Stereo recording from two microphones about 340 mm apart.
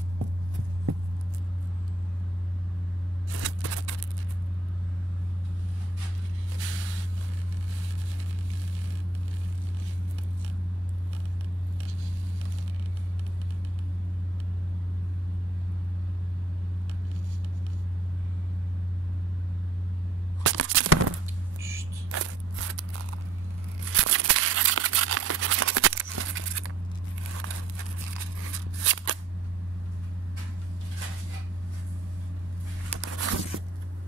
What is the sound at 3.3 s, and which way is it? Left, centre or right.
Scissors, right.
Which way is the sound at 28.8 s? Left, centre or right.
Right.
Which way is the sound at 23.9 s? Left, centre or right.
Right.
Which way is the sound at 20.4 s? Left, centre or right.
Right.